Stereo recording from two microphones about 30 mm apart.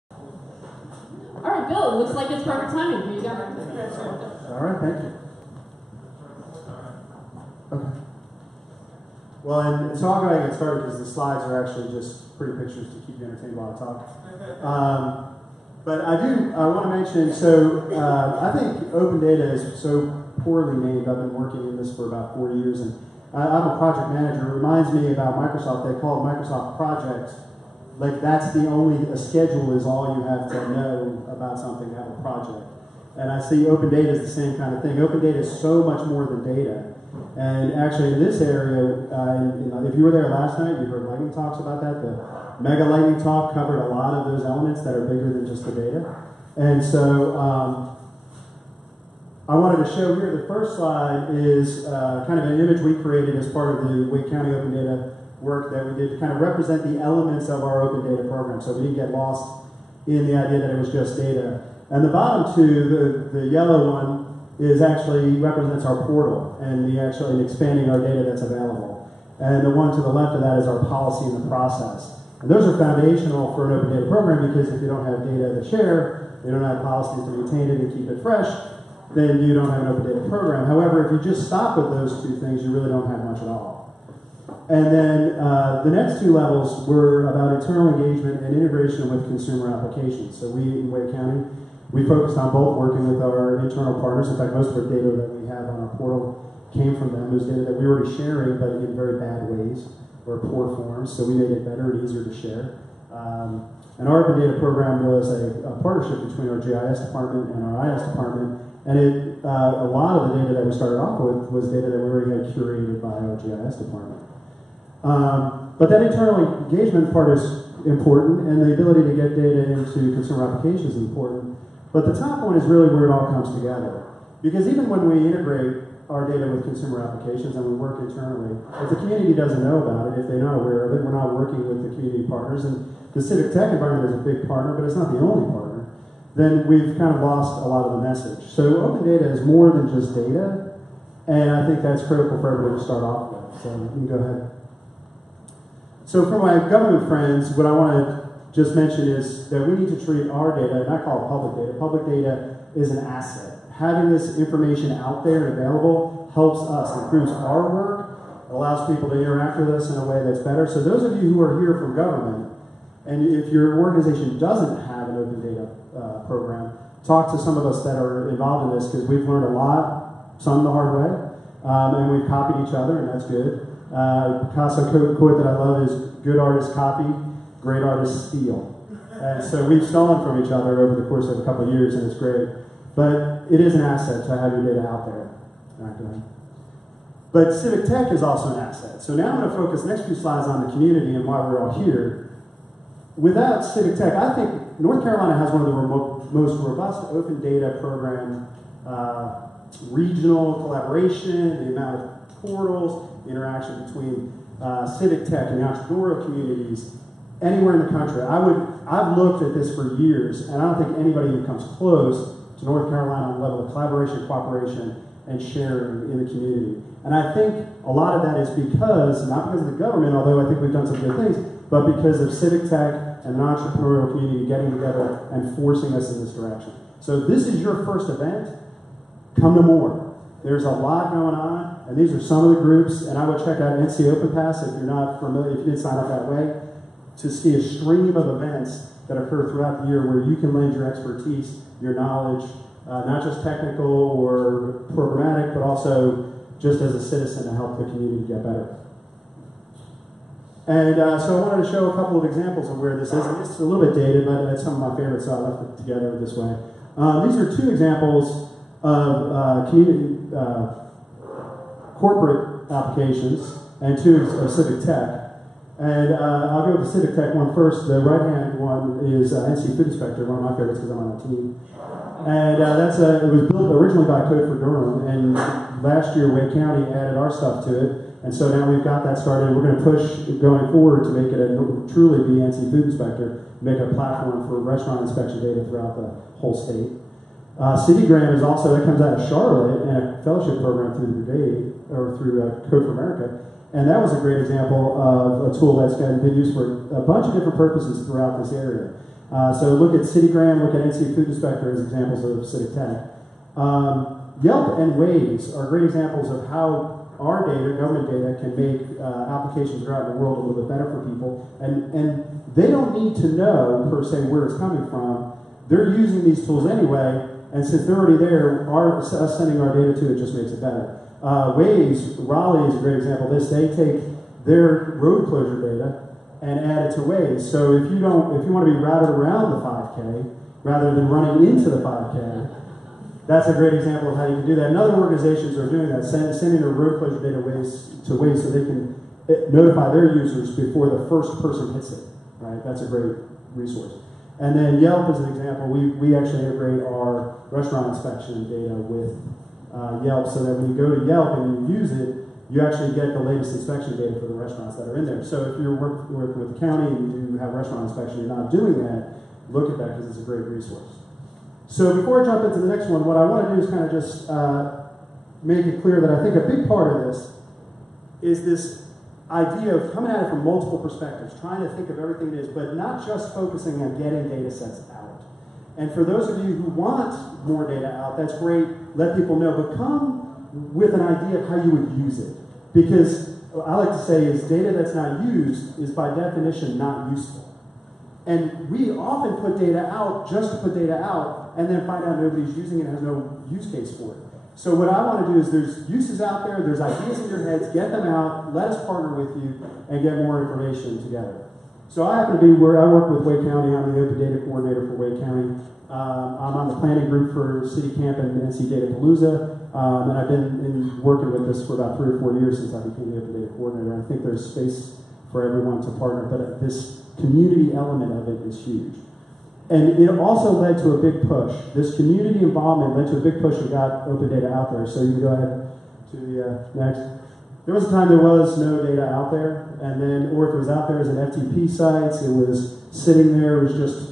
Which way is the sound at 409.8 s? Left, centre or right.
Centre.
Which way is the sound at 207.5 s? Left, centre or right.
Centre.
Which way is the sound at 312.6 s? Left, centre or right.
Centre.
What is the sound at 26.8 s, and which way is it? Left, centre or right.
A man's voice, centre.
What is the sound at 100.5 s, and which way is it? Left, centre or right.
A man's voice, left.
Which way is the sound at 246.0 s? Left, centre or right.
Centre.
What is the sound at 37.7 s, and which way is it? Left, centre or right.
Speech, centre.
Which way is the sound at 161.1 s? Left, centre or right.
Centre.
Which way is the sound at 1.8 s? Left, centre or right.
Centre.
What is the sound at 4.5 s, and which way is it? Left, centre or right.
A man's voice, centre.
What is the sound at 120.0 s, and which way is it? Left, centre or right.
A man's voice, centre.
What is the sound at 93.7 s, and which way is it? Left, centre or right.
A man's voice, centre.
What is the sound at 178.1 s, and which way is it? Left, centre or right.
A man's voice, centre.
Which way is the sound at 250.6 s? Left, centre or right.
Centre.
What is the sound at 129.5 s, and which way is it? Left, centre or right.
Mantra, centre.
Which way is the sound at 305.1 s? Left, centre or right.
Centre.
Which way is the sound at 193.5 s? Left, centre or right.
Centre.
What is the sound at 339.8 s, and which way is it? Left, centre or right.
A man's voice, centre.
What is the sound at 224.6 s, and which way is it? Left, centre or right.
A man's voice, centre.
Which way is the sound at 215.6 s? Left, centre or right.
Centre.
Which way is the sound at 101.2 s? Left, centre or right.
Centre.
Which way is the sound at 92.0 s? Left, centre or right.
Centre.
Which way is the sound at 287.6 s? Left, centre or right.
Centre.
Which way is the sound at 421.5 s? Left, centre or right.
Centre.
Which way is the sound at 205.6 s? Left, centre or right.
Centre.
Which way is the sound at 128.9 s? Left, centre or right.
Centre.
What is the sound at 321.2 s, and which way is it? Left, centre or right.
Speech, left.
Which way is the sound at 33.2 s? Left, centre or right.
Centre.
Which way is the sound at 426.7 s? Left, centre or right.
Left.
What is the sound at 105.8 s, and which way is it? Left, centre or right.
Speech, centre.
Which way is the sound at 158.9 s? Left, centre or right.
Centre.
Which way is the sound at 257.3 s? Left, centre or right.
Centre.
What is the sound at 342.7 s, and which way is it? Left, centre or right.
A man's voice, centre.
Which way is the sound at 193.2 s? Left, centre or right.
Centre.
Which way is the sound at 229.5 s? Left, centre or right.
Centre.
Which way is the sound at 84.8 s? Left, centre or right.
Centre.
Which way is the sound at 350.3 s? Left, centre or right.
Centre.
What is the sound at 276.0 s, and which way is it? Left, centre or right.
A man's voice, centre.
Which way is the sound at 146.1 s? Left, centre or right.
Centre.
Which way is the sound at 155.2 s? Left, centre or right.
Left.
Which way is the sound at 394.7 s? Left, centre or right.
Centre.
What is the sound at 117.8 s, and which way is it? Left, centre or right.
Speech, left.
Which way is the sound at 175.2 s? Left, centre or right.
Centre.